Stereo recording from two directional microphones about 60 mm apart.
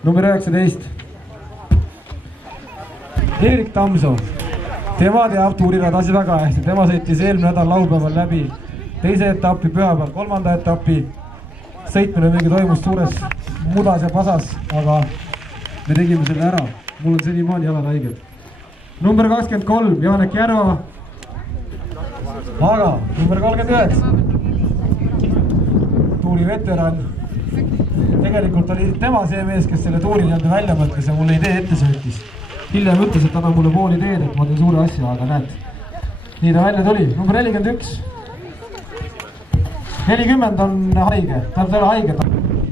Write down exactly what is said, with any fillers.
number üheksateist. Erik Tamsoo. Tema teab tuuriradasid väga hästi. Tema sõitis eelmine nädal laupäeval läbi teise etappi, pühapäeval kolmanda etappi. Sõitmine mingi toimus suures mudas ja pasas, aga me tegime selle ära. Mul on senimaani jalad haiged. Number kakskümmend kolm, Janek Järva. Aga number kolmkümmend üheksa. Tuuri veteran. Tegelikult oli tema see mees, kes selle tuuri nii-öelda välja mõtles ja mulle idee ette sõitis. Hiljem ütles, et anna mulle pool ideed, et ma teen suure asja, aga näed. Nii ta välja tuli. Number nelikümmend üks. nelikümmend on haige. Ta on selle haige.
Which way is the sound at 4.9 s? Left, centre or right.
Right.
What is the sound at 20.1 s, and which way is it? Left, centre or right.
A man's voice, left.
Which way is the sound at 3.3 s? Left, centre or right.
Right.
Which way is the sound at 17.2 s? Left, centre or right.
Centre.